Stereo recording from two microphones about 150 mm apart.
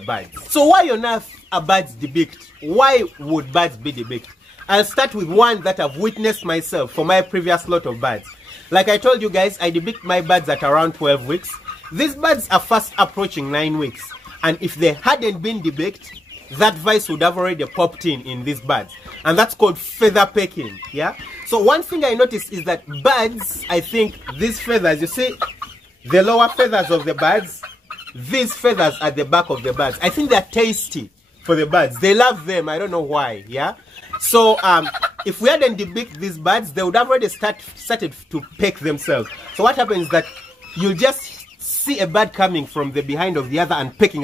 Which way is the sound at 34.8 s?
15° right (ahead or behind).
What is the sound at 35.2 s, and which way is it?
Speech, centre (ahead or behind).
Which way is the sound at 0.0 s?
Centre (ahead or behind).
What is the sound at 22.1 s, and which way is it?
Speech, centre (ahead or behind).